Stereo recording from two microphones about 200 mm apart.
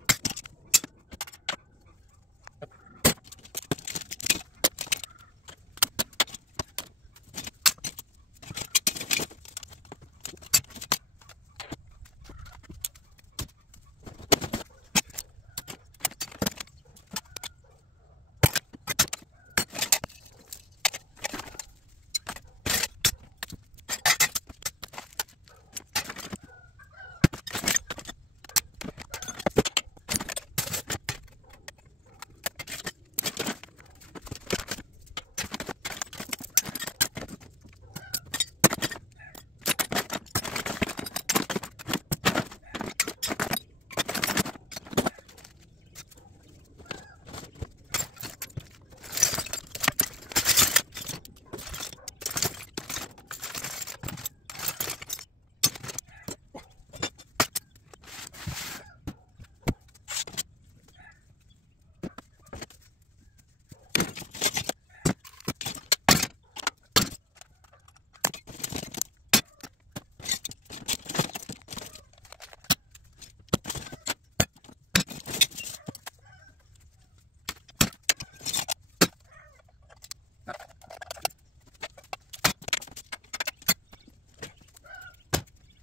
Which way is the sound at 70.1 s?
35° left (ahead or behind).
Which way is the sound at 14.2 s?
25° left (ahead or behind).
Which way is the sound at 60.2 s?
35° left (ahead or behind).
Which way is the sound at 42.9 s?
Centre (ahead or behind).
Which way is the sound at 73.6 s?
40° left (ahead or behind).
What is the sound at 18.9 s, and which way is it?
Keys jangling, centre (ahead or behind).